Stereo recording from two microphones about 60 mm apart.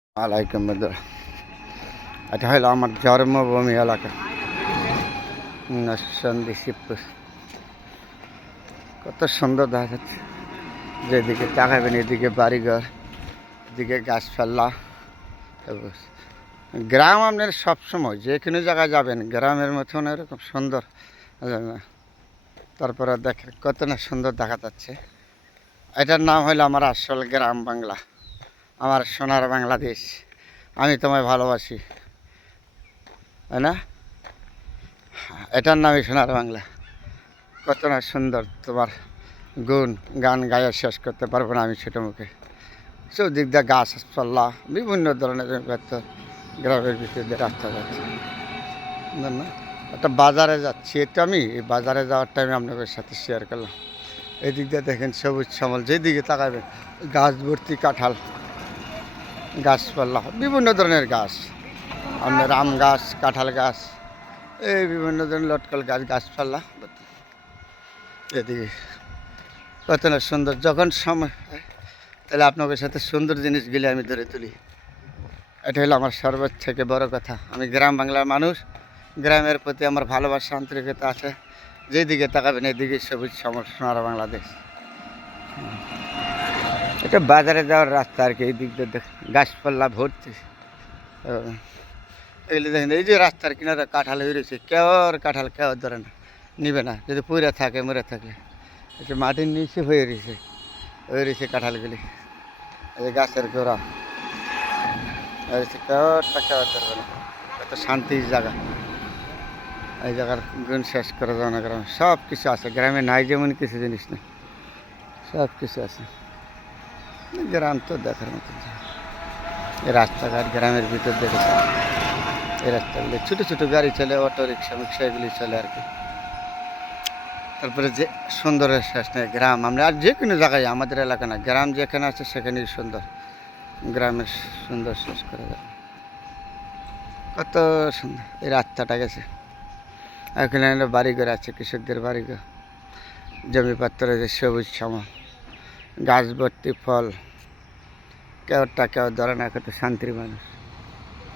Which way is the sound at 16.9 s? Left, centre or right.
Centre.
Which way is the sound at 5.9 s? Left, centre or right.
Right.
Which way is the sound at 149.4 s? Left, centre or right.
Centre.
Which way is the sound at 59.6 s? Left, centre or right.
Centre.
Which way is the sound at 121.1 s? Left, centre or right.
Left.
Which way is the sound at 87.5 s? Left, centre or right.
Right.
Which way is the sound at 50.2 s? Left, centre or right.
Centre.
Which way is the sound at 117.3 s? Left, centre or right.
Centre.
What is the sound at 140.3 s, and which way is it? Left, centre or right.
Speech, centre.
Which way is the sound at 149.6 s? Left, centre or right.
Right.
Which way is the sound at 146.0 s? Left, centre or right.
Centre.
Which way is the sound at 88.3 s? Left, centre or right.
Right.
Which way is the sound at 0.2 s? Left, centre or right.
Right.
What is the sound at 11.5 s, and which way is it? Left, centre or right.
Speech, right.